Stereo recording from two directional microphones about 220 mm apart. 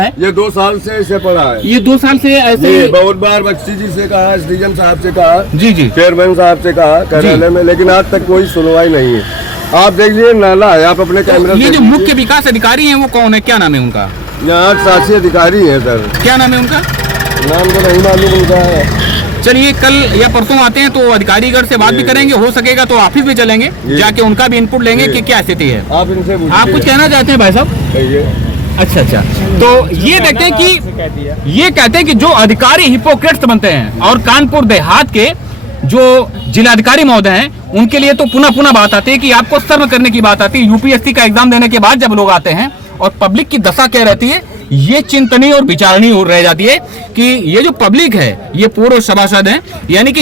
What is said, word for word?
ये दो साल से ऐसे पड़ा है। ये दो साल से ऐसे बहुत बार बख्शी जी से कहा, एसडीएम साहब से कहा, जी जी चेयरमैन साहब से कहा कार्यालय में, लेकिन आज तक कोई सुनवाई नहीं है। आप देखिए नाला है, आप अपने कैमरे। ये जो मुख्य विकास अधिकारी हैं वो कौन है, क्या नाम है उनका? यहाँ शासी अधिकारी है सर। क्या नाम है उनका? नाम तो नहीं मालूम उनका है। चलिए कल या परसों आते हैं तो अधिकारीगण से बात भी करेंगे, हो सकेगा तो ऑफिस भी चलेंगे, जाके उनका भी इनपुट लेंगे कि क्या स्थिति है। आप इनसे आप कुछ कहना चाहते हैं भाई साहब? अच्छा अच्छा, तो ये देखते हैं कि ये कहते हैं कि जो अधिकारी हिपोक्रेट्स बनते हैं, और कानपुर देहात के जो जिलाधिकारी महोदय हैं उनके लिए तो पुनः पुनः बात आती है कि आपको शर्म करने की बात आती है। यूपीएससी का एग्जाम देने के बाद जब लोग आते हैं और पब्लिक की दशा क्या रहती है, ये चिंतनीय और विचारणीय रह जाती है कि ये जो पब्लिक है ये पूर्व सभासद हैं, यानी कि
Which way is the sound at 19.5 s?
55° right (ahead or behind).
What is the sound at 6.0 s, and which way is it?
Speech, 10° left (ahead or behind).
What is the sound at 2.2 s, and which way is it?
Speech, 35° right (ahead or behind).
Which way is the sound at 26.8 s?
50° right (ahead or behind).